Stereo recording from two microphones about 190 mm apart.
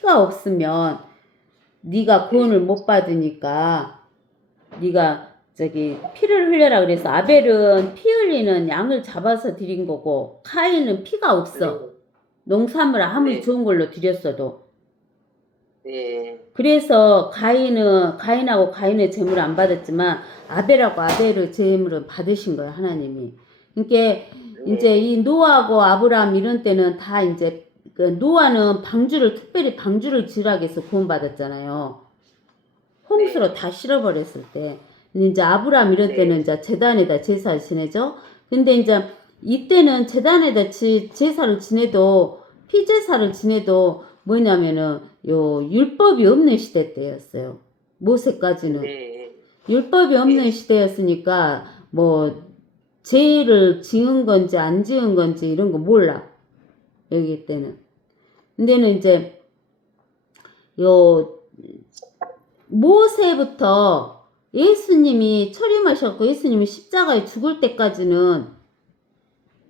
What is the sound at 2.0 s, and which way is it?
Speech, 25° left (ahead or behind).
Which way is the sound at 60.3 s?
25° left (ahead or behind).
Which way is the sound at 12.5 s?
30° left (ahead or behind).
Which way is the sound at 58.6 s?
25° left (ahead or behind).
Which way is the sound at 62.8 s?
25° left (ahead or behind).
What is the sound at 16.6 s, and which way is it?
Speech, 30° left (ahead or behind).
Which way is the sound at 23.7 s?
25° left (ahead or behind).